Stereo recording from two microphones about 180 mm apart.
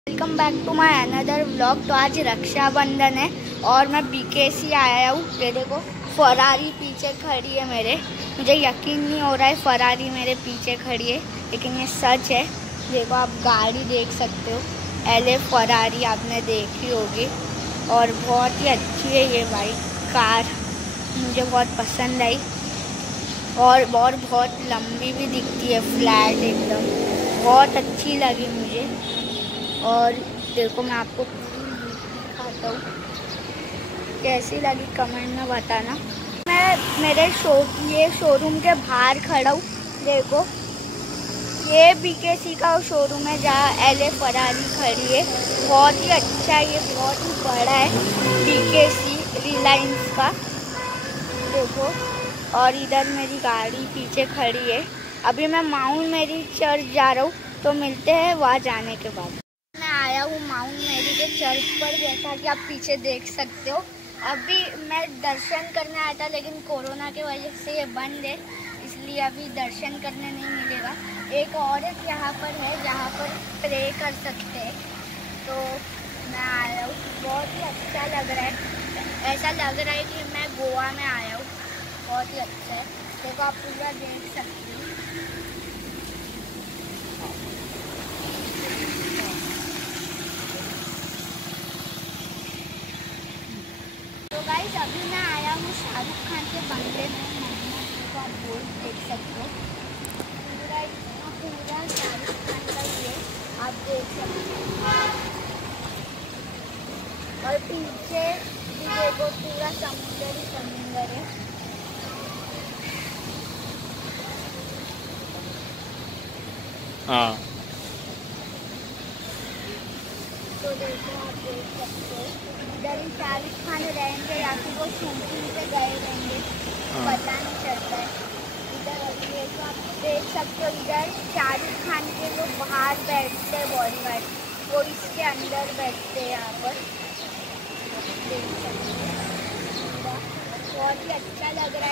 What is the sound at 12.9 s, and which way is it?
Speech, 15° left (ahead or behind).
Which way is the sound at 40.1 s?
15° left (ahead or behind).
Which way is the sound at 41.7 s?
5° left (ahead or behind).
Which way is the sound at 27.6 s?
10° right (ahead or behind).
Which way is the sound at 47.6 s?
5° left (ahead or behind).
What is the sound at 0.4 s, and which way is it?
Speech, 5° right (ahead or behind).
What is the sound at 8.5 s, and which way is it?
Speech, 5° right (ahead or behind).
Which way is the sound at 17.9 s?
5° right (ahead or behind).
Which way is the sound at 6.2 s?
10° left (ahead or behind).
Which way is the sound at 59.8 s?
10° left (ahead or behind).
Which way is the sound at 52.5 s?
10° right (ahead or behind).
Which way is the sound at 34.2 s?
15° right (ahead or behind).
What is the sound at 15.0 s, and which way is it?
Speech, 5° right (ahead or behind).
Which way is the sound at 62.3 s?
5° left (ahead or behind).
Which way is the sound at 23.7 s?
Centre (ahead or behind).